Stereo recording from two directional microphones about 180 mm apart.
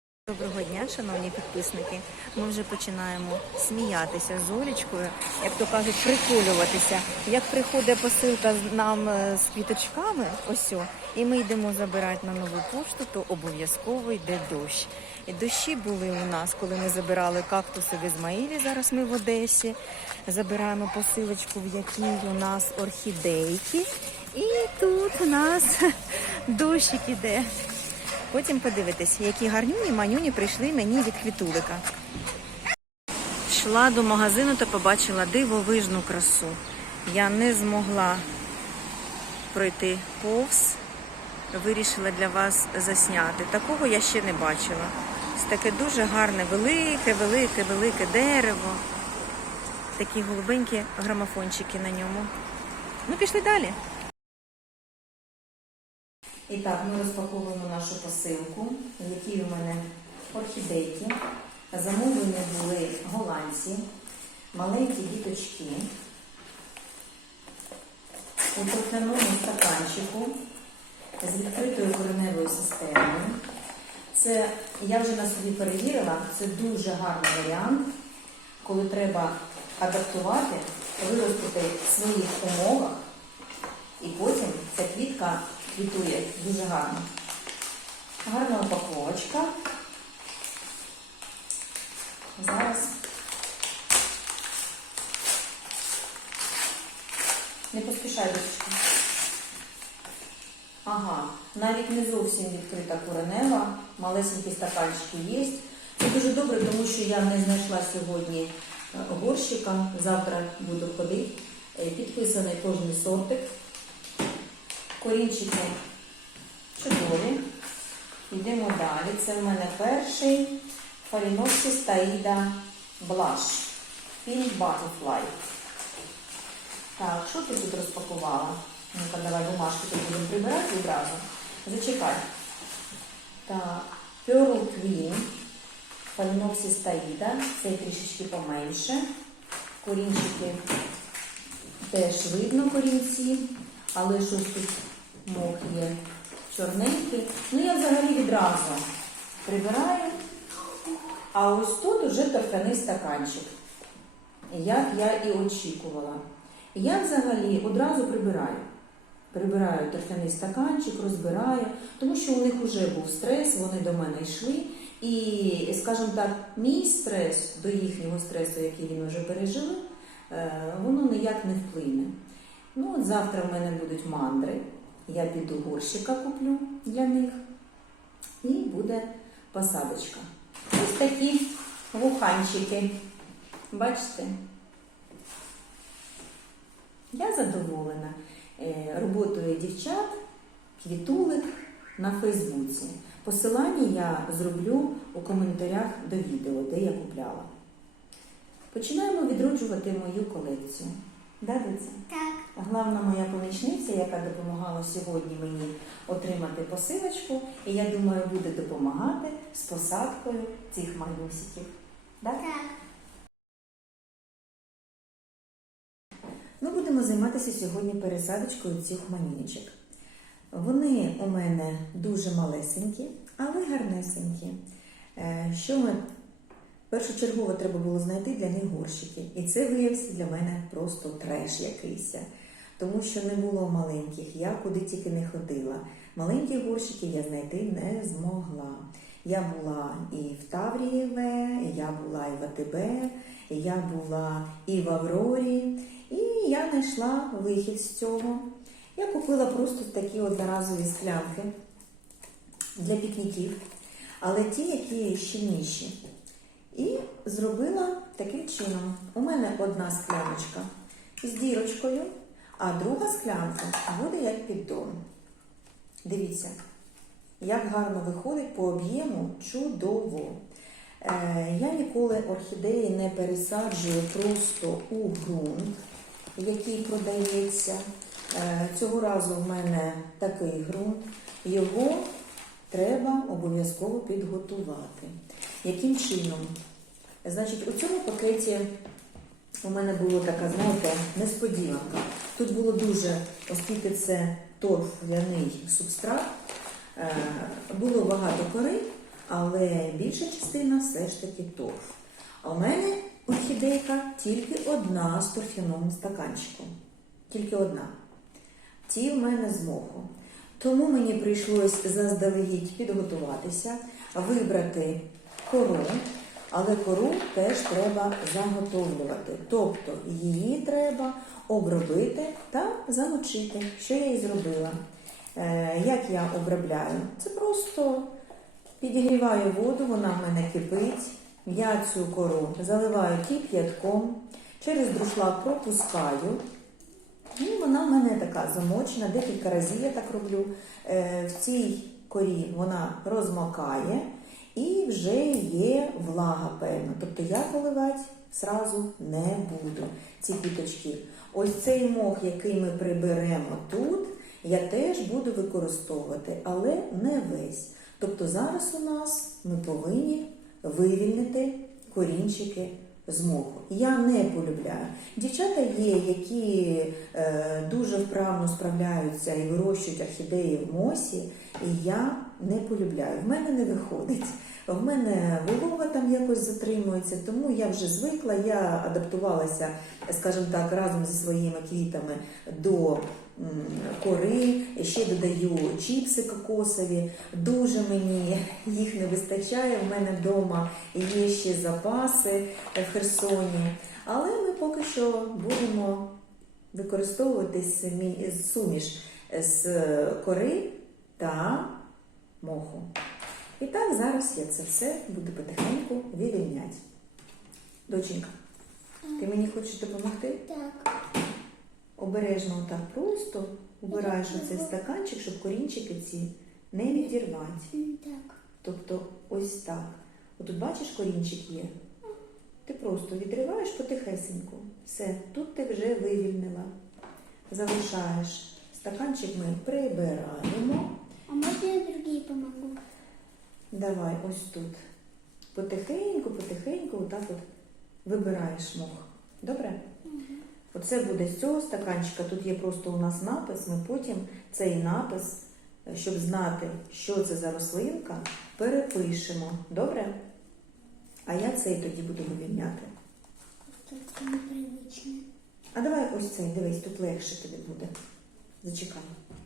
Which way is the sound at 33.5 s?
Centre (ahead or behind).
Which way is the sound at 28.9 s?
5° right (ahead or behind).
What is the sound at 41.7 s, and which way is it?
Speech, centre (ahead or behind).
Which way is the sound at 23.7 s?
10° right (ahead or behind).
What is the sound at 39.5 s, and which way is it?
Speech, 5° left (ahead or behind).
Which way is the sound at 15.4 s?
Centre (ahead or behind).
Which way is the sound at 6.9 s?
10° right (ahead or behind).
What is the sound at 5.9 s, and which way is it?
Speech, 60° left (ahead or behind).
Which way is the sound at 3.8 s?
Centre (ahead or behind).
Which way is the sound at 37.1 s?
5° left (ahead or behind).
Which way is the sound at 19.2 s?
5° right (ahead or behind).